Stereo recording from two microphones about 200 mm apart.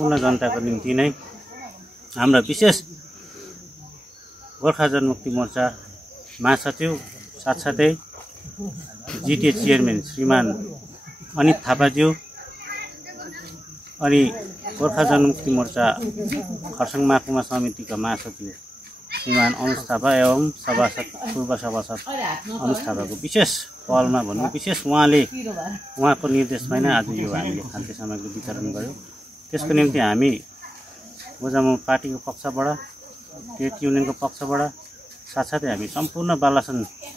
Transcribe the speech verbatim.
सम्पूर्ण जनताको निम्ति नै हाम्रा विशेष गोर्खा जनमुक्ति मोर्चा महासचिव साथसाथै जिटिए चेयरम्यान श्रीमान अनित थापाज्यू अनि गोर्खा जनमुक्ति मोर्चा खरसाङ महकुमा समितिका महासचिव श्रीमान अनुज थापा एवं सभासद पूर्व सभासद अनुज थापाको विशेष पहलमा भनौँ विशेष उहाँले उहाँको निर्देशमा नै आज यो हामीले खाद्य सामग्री वितरण गर्यौँ। त्यसको निम्ति हामी गोजामु पार्टीको पक्षबाट ट्रेड युनियनको पक्षबाट साथसाथै हामी सम्पूर्ण बालासन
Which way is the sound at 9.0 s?
Centre (ahead or behind).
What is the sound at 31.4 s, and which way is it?
Speech, centre (ahead or behind).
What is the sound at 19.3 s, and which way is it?
Speech, 5° right (ahead or behind).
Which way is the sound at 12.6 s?
55° right (ahead or behind).